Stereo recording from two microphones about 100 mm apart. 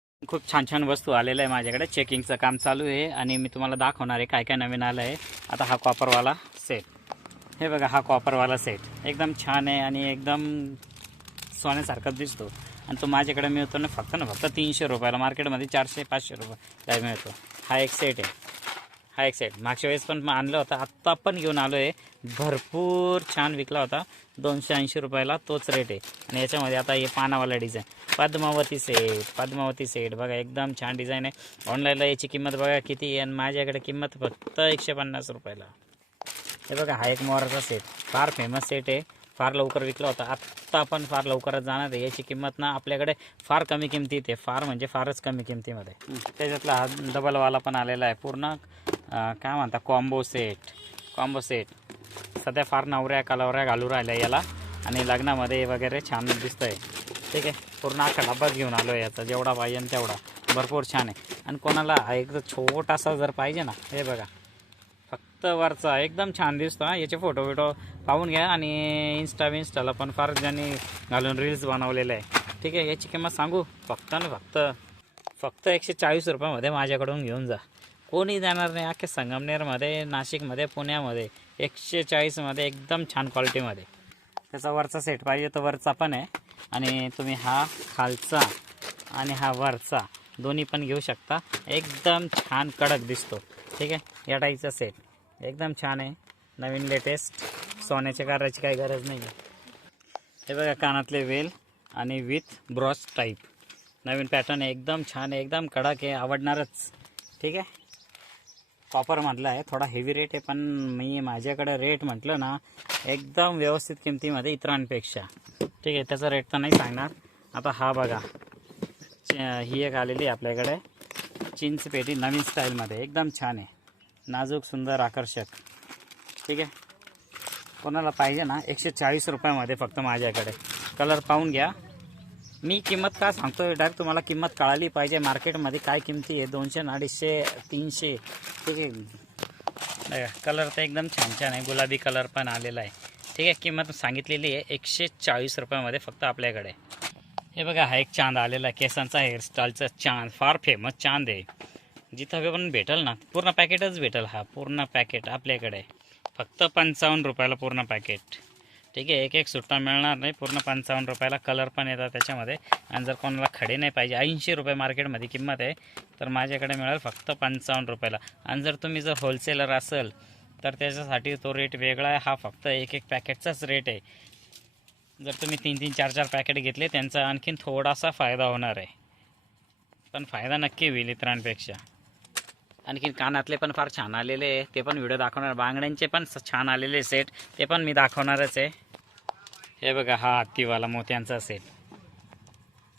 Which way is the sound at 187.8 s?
20° left (ahead or behind).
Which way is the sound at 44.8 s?
20° right (ahead or behind).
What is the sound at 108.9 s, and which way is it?
Speech, 30° right (ahead or behind).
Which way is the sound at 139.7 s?
Centre (ahead or behind).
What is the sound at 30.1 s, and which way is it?
Speech, 5° right (ahead or behind).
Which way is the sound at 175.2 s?
Centre (ahead or behind).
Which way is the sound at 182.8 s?
Centre (ahead or behind).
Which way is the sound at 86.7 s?
10° left (ahead or behind).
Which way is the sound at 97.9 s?
20° right (ahead or behind).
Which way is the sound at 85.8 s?
20° right (ahead or behind).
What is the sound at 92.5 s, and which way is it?
Speech, 5° left (ahead or behind).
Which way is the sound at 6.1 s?
Centre (ahead or behind).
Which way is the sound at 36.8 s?
30° right (ahead or behind).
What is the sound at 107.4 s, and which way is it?
Speech, 25° right (ahead or behind).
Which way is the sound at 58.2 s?
10° right (ahead or behind).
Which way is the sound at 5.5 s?
25° left (ahead or behind).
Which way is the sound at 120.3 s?
30° left (ahead or behind).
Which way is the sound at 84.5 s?
25° right (ahead or behind).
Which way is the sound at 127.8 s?
25° right (ahead or behind).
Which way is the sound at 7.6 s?
20° right (ahead or behind).